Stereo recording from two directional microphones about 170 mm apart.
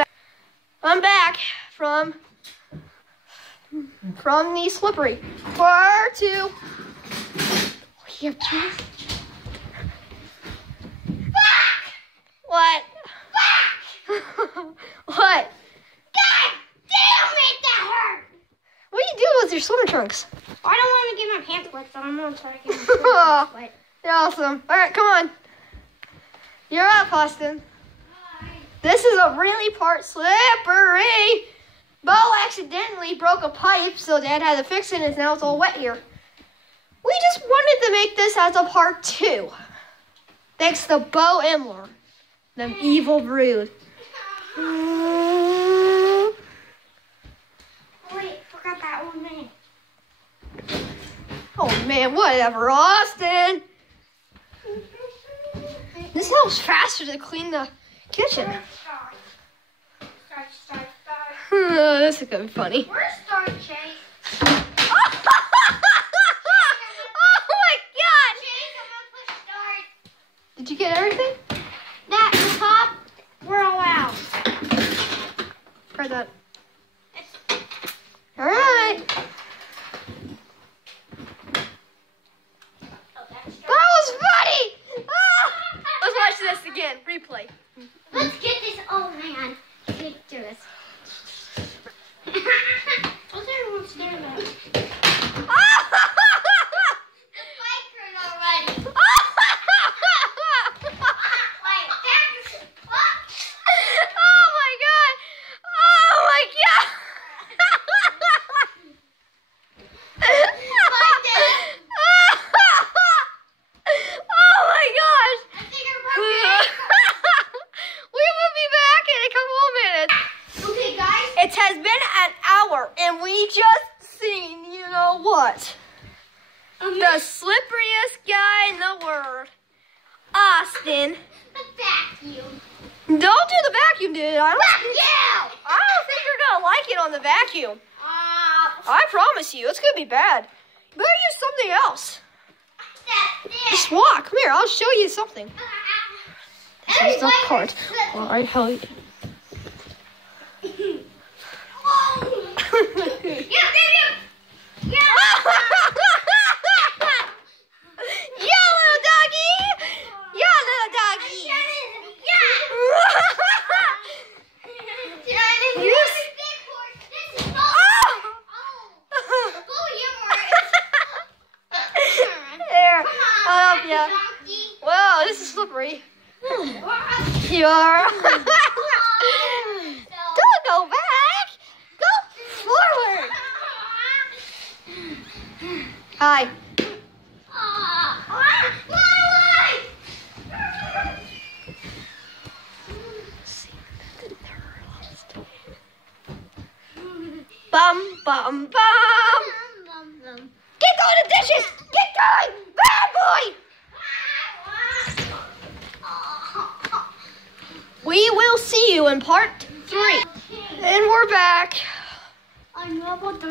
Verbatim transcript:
I'm back from from the slippery. Four, two. We have two. Back! What? Back! What? God damn it, that hurt! What are you doing with your swim trunks? I don't want to get my pants wet, so I'm going to try to get my pants wet. You're awesome. All right, come on. You're up, Austin. This is a really part slippery. Bo accidentally broke a pipe, so Dad had to fix it, and now it's all wet here. We just wanted to make this as a part two. Thanks to Bo Imler, them evil brood. Uh, Wait, forgot that one man. Oh man, whatever, Austin. This helps faster to clean the kitchen. Start, start, start, start. Oh, this is gonna be funny. Where's Start, Chase? Oh my God! Chase, I'm gonna push Start. Did you get everything? That the top, we're all out. Try that. All right. That was funny. Ah! Let's watch this again. Replay. Let's get this. Oh man, let's do this. What's everyone staring at? The bike hurt already. Wait, that's what? Oh my God! Oh my God! Oh my gosh! I think I broke it. We will be back in a couple of minutes. Okay, guys. It has been an hour, and we just seen, you know what? Um, the slipperiest guy in the world, Austin. The vacuum. Don't do the vacuum, dude. I don't think, I don't think you're gonna like it on the vacuum. Uh, I promise you, it's gonna be bad. You better use something else. Just walk. Come here. I'll show you something. This is the part where I tell you. Yeah, little doggy. Yeah, little doggy. There. Um, yeah. Wow, this is slippery. You're. Don't go back. Go forward. Hi. Bum, bum, bum. Get going to dishes. Get going. Bad boy. We will see you in part three. And we're back.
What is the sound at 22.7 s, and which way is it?
Speech, 5° right (ahead or behind).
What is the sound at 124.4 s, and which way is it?
Child singing, 10° left (ahead or behind).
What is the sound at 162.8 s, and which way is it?
Laughter, 5° left (ahead or behind).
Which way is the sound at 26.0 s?
50° right (ahead or behind).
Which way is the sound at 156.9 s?
5° right (ahead or behind).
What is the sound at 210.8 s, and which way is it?
A child's voice, 15° right (ahead or behind).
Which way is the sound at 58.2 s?
10° right (ahead or behind).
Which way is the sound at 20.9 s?
45° left (ahead or behind).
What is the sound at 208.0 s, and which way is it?
A child's voice, centre (ahead or behind).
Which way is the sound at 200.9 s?
30° left (ahead or behind).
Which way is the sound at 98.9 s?
5° right (ahead or behind).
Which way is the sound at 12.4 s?
5° right (ahead or behind).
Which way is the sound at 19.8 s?
25° left (ahead or behind).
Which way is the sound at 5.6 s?
15° right (ahead or behind).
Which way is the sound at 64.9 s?
Centre (ahead or behind).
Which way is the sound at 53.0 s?
10° right (ahead or behind).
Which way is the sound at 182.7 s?
25° left (ahead or behind).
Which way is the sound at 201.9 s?
10° left (ahead or behind).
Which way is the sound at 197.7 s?
10° right (ahead or behind).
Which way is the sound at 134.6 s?
10° right (ahead or behind).